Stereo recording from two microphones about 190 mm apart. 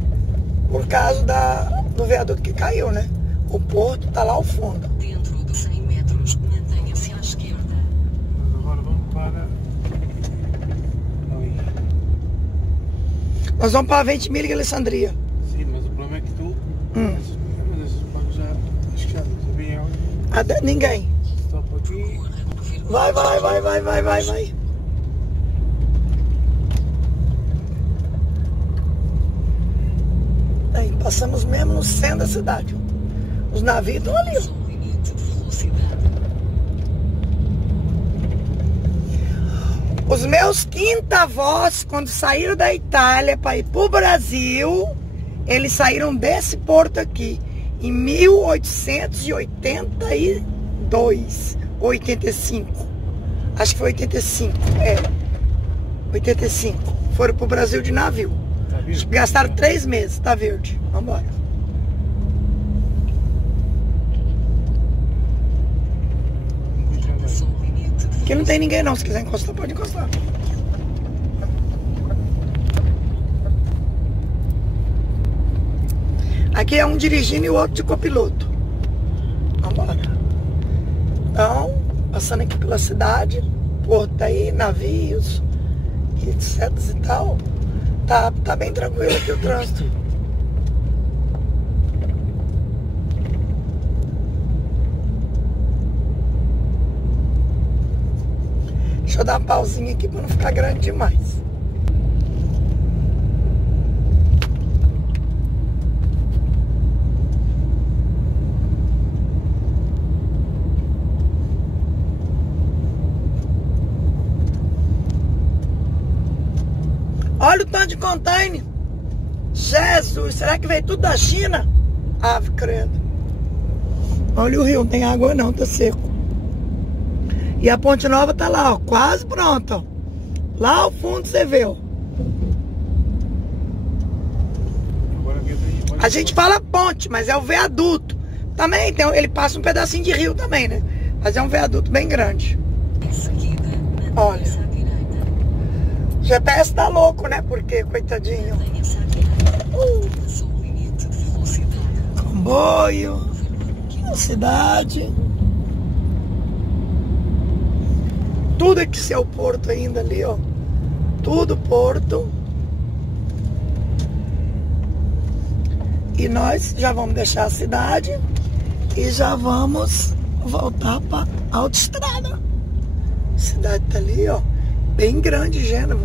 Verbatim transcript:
por causa da, do viaduto que caiu, né? O porto tá lá ao fundo. Dentro de cem metros, mantenha-se à esquerda. Agora vamos para... Nós vamos para vinte mil em Alessandria. Sim, mas o problema é que tu... Hum. Mas esses bancos já... Acho que já não sabiam. Até ninguém. Stop aqui. Vai, vai, vai, vai, vai, vai, vai. Aí, passamos mesmo no centro da cidade. Os navios estão ali. Os meus quinta-avós, quando saíram da Itália para ir para o Brasil, eles saíram desse porto aqui, em mil oitocentos e oitenta e dois, ou oitenta e cinco. Acho que foi oitenta e cinco, é. oitenta e cinco. Foram para o Brasil de navio. Tá verde, gastaram tá três meses, tá verde. Vamos embora. Aqui não tem ninguém não, se quiser encostar, pode encostar. Aqui é um dirigindo e o outro de copiloto. Vambora. Então, passando aqui pela cidade, porto aí, navios, etc e tal. Tá, tá bem tranquilo aqui o trânsito. Deixa eu dar uma pausinha aqui para não ficar grande demais. Olha o tanto de container. Jesus, será que veio tudo da China? Ave credo. Olha o rio, não tem água não, tá seco. E a Ponte Nova tá lá, ó, quase pronta, ó. Lá ao fundo você vê, ó. A gente fala ponte, mas é o viaduto. Também tem, ele passa um pedacinho de rio também, né? Mas é um viaduto bem grande. Olha. O G P S tá louco, né? Porque, coitadinho. Uh. Comboio. Cidade. Tudo aqui é o porto ainda ali, ó. Tudo porto. E nós já vamos deixar a cidade e já vamos voltar para a autoestrada. A cidade tá ali, ó. Bem grande, Gênova.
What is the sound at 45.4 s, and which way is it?
Speech, 5° right (ahead or behind).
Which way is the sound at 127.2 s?
10° right (ahead or behind).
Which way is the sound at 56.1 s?
Centre (ahead or behind).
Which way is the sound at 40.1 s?
Centre (ahead or behind).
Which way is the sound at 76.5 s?
Centre (ahead or behind).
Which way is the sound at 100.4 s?
5° right (ahead or behind).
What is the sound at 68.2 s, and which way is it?
Speech, 5° right (ahead or behind).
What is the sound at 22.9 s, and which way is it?
Speech, 25° right (ahead or behind).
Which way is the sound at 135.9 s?
5° right (ahead or behind).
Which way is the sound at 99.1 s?
5° right (ahead or behind).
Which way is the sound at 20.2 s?
Centre (ahead or behind).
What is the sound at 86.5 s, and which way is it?
Speech, centre (ahead or behind).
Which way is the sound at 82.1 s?
5° right (ahead or behind).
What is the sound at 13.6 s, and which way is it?
Speech, 5° left (ahead or behind).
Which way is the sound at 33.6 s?
5° left (ahead or behind).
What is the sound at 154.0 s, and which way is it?
Speech, 25° right (ahead or behind).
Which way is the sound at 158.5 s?
10° right (ahead or behind).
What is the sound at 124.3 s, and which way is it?
Speech, 20° right (ahead or behind).